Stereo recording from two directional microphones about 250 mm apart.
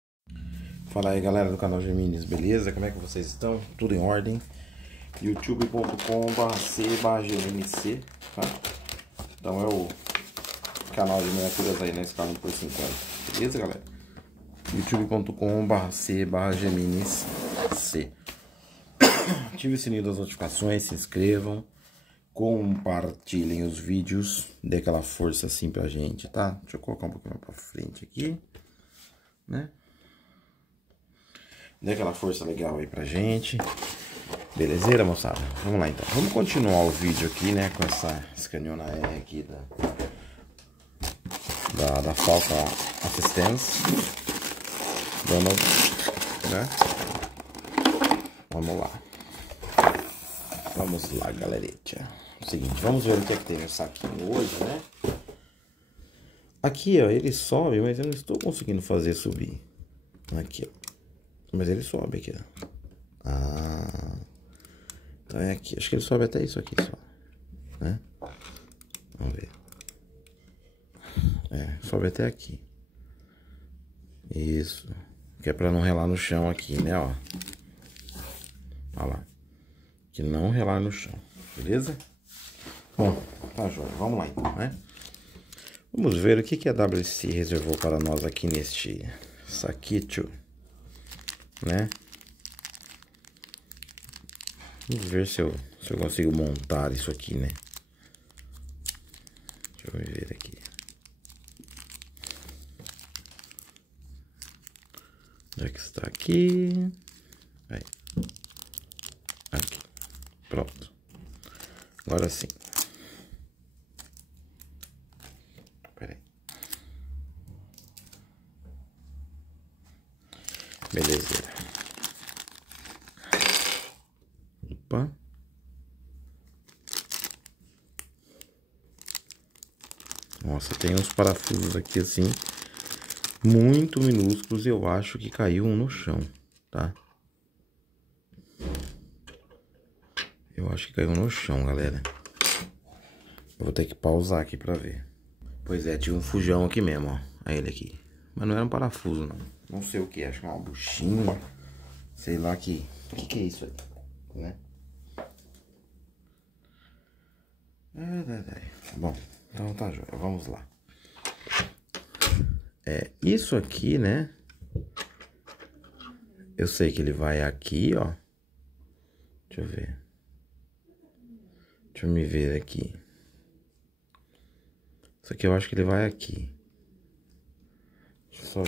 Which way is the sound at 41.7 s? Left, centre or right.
Centre.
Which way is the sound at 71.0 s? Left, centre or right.
Left.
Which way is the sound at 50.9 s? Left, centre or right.
Centre.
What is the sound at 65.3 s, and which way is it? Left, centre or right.
Speech, left.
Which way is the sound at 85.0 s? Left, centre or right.
Left.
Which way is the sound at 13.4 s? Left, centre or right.
Centre.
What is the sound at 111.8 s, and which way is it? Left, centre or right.
Typing, centre.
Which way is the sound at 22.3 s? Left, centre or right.
Centre.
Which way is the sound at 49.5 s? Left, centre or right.
Centre.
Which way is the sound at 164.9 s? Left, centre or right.
Centre.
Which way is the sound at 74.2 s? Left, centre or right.
Centre.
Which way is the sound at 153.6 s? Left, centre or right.
Left.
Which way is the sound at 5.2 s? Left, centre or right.
Centre.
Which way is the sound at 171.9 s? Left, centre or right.
Centre.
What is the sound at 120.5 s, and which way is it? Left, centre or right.
Crumpling, centre.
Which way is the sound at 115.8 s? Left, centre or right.
Centre.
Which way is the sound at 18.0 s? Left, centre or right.
Centre.